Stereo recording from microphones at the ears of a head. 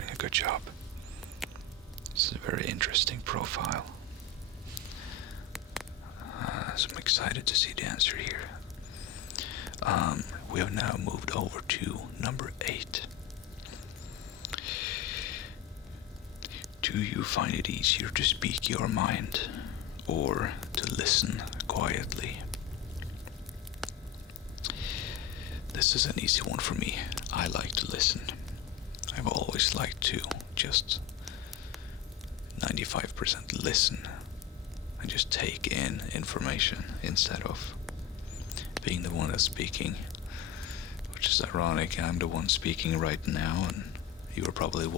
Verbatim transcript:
Good job. This is a very interesting profile. Uh, so I'm excited to see the answer here. Um, we have now moved over to number eight. Do you find it easier to speak your mind or to listen quietly? This is an easy one for me. I like to listen. I've always liked to just ninety-five percent listen and just take in information instead of being the one that's speaking, which is ironic. I'm the one speaking right now, and you are probably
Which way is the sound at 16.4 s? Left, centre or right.
Left.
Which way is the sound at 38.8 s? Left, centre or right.
Left.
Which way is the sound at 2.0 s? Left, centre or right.
Right.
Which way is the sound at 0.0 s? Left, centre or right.
Right.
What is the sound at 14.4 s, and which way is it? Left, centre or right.
Sniff, left.